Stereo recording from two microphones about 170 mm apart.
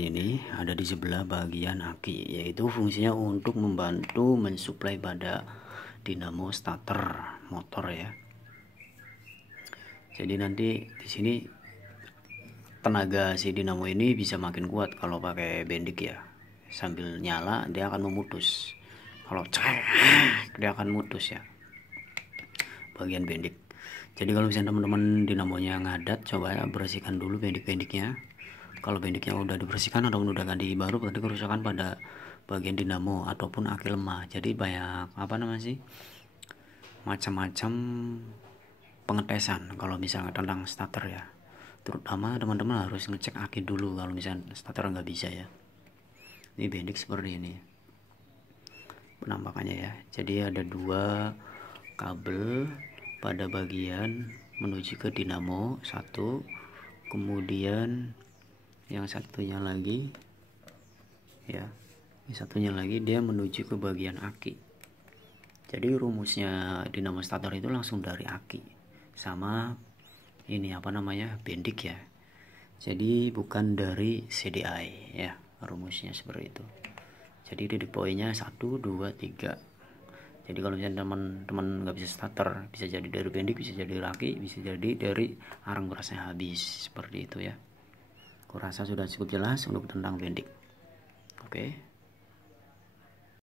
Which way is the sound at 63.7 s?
10° right (ahead or behind).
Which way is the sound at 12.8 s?
5° left (ahead or behind).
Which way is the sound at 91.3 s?
15° left (ahead or behind).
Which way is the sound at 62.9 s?
25° left (ahead or behind).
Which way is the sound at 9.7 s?
10° left (ahead or behind).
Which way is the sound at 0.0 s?
20° left (ahead or behind).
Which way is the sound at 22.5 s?
5° left (ahead or behind).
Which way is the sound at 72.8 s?
25° right (ahead or behind).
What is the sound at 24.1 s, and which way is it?
Speech, 15° left (ahead or behind).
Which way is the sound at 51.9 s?
Centre (ahead or behind).